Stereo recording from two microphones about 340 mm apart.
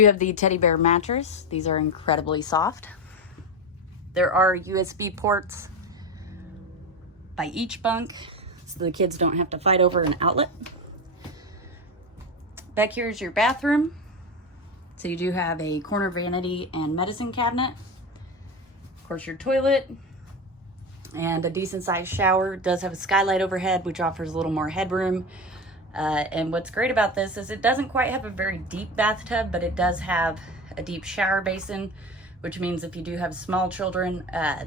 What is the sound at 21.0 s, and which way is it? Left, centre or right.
Speech, centre.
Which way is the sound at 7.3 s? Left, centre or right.
Centre.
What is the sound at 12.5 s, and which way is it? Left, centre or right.
Speech, centre.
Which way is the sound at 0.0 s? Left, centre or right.
Left.